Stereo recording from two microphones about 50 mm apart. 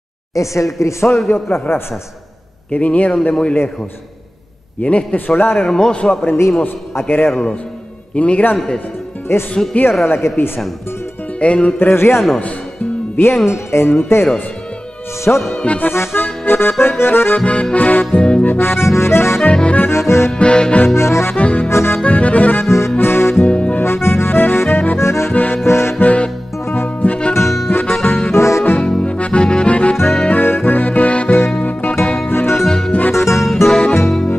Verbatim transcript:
Es el crisol de otras razas que vinieron de muy lejos, y en este solar hermoso aprendimos a quererlos. Inmigrantes, es su tierra la que pisan, entrerrianos, bien enteros, sotis.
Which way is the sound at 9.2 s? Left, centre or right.
Left.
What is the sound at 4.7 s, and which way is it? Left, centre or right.
A man's voice, left.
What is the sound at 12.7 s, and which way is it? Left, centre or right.
Music, left.